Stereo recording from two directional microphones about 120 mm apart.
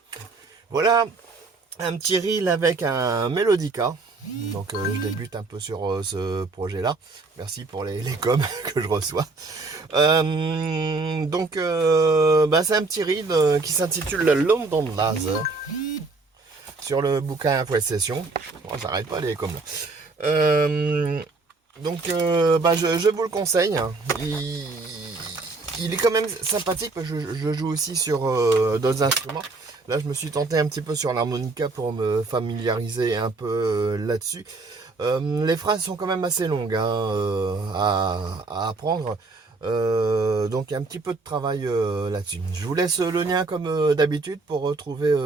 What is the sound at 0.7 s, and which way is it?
Speech, 30° right (ahead or behind).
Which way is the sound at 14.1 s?
10° right (ahead or behind).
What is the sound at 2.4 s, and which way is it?
Speech, 20° right (ahead or behind).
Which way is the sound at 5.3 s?
35° right (ahead or behind).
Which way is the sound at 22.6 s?
35° right (ahead or behind).